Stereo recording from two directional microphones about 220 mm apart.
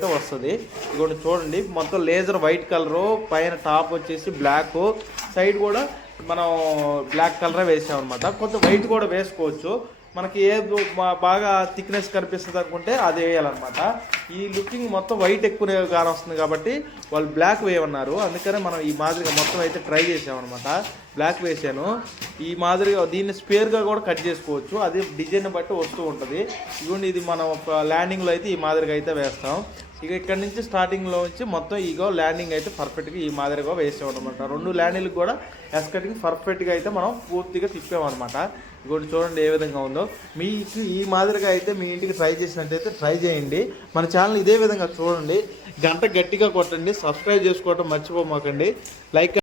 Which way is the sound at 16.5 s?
Centre (ahead or behind).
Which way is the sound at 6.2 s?
Centre (ahead or behind).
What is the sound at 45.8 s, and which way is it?
A man's voice, 35° left (ahead or behind).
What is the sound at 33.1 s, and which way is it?
Speech, centre (ahead or behind).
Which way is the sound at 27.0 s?
Centre (ahead or behind).